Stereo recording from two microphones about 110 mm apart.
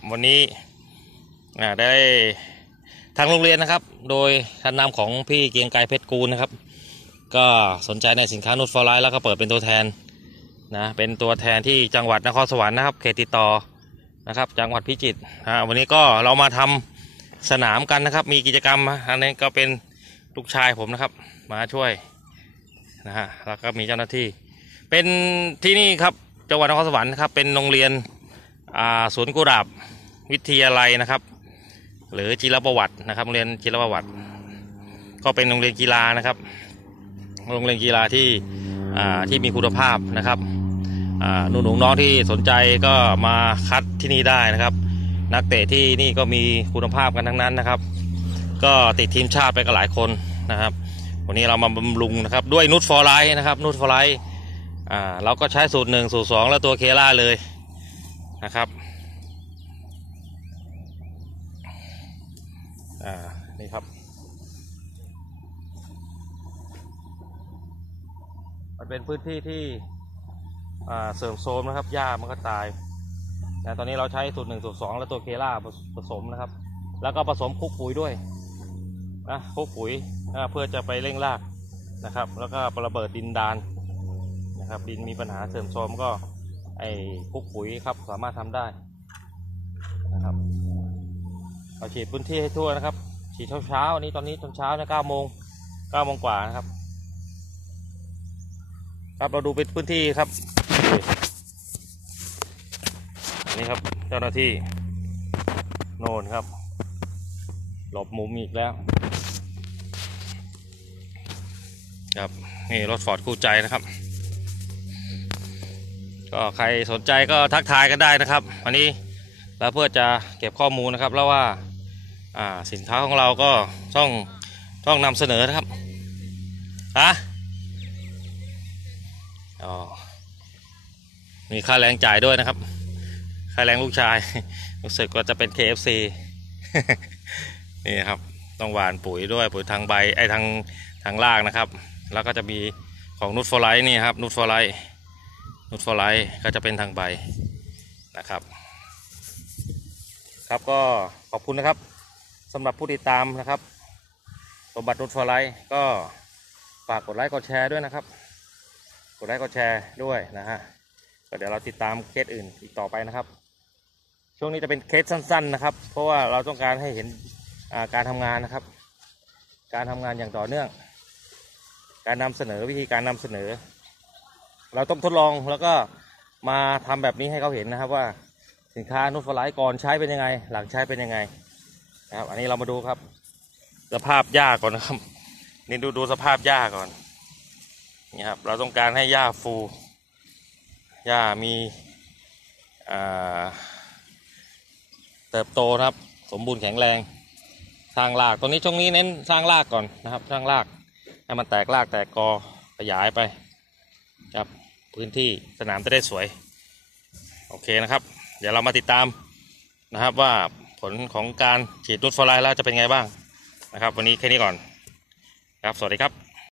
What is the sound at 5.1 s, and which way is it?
Speech, 60° right (ahead or behind).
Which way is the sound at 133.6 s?
25° right (ahead or behind).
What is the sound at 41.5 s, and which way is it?
Speech, 45° right (ahead or behind).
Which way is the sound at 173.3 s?
30° right (ahead or behind).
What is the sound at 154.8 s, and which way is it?
Speech, 25° right (ahead or behind).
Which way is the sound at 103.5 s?
25° right (ahead or behind).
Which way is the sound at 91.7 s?
20° right (ahead or behind).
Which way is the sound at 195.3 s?
40° right (ahead or behind).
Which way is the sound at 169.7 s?
25° right (ahead or behind).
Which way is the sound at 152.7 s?
25° right (ahead or behind).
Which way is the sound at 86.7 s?
15° right (ahead or behind).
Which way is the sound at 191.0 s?
25° right (ahead or behind).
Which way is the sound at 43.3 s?
30° right (ahead or behind).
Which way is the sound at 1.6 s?
20° right (ahead or behind).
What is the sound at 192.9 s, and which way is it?
Speech, 25° right (ahead or behind).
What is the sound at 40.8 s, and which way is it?
Music, 30° right (ahead or behind).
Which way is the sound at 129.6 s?
40° right (ahead or behind).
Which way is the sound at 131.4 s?
45° right (ahead or behind).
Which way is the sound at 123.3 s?
35° right (ahead or behind).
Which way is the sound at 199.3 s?
65° right (ahead or behind).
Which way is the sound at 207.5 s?
20° right (ahead or behind).